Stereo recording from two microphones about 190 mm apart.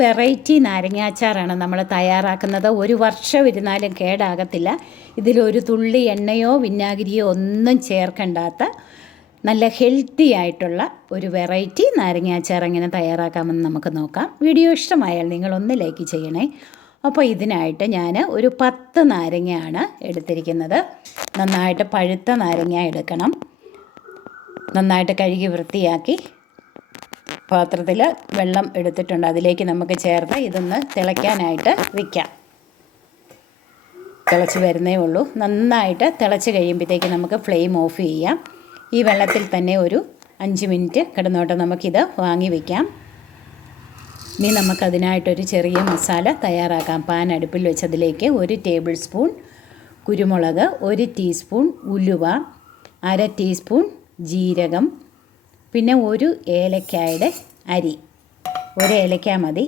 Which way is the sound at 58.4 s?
20° left (ahead or behind).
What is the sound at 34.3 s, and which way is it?
A woman's voice, 5° right (ahead or behind).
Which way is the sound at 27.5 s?
Centre (ahead or behind).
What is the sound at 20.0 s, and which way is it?
A woman's voice, 5° right (ahead or behind).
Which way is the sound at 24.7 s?
5° right (ahead or behind).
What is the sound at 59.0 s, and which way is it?
Speech, 10° right (ahead or behind).